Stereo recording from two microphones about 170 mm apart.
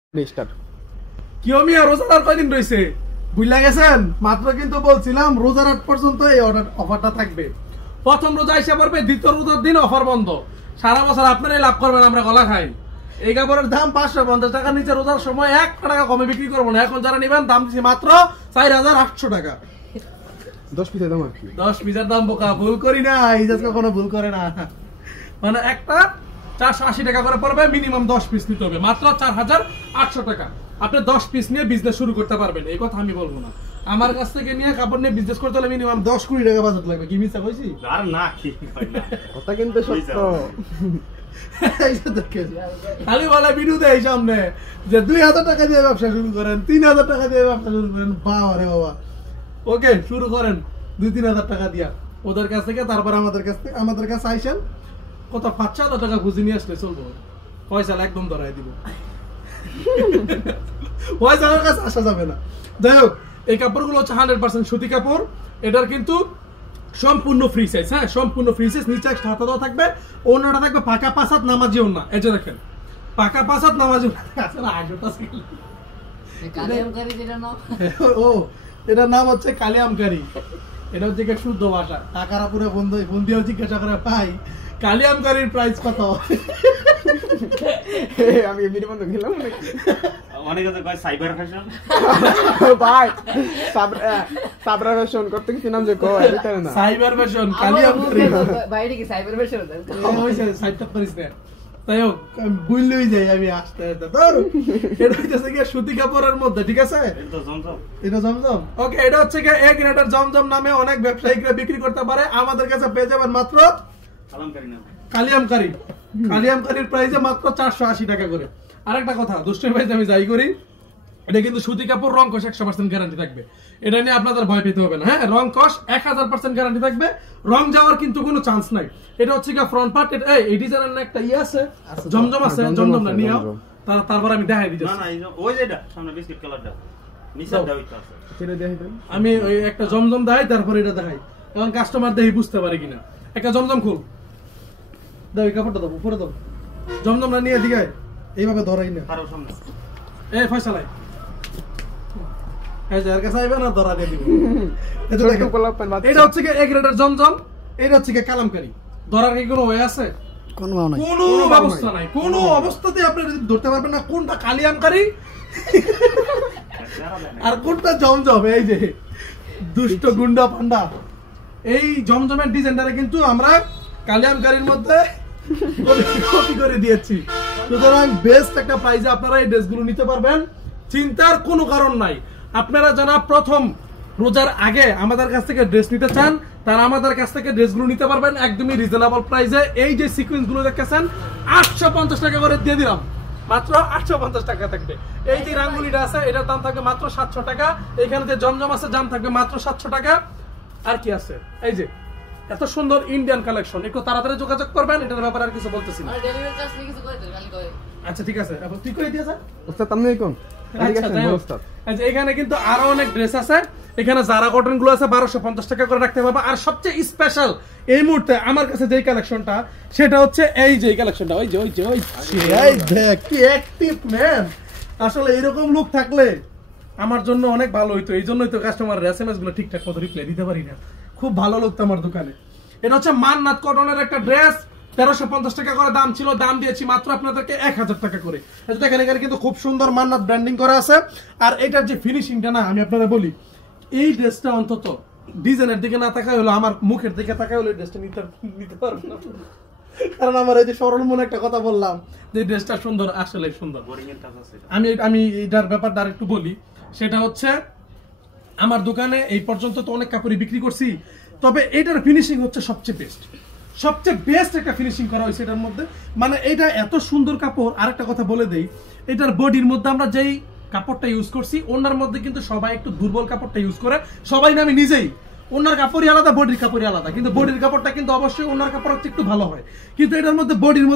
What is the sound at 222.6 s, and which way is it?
Speech, 45° right (ahead or behind).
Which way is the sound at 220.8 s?
35° right (ahead or behind).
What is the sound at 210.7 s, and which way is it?
A man's voice, 10° right (ahead or behind).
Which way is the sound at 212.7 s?
Centre (ahead or behind).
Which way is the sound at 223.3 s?
25° right (ahead or behind).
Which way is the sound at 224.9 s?
20° right (ahead or behind).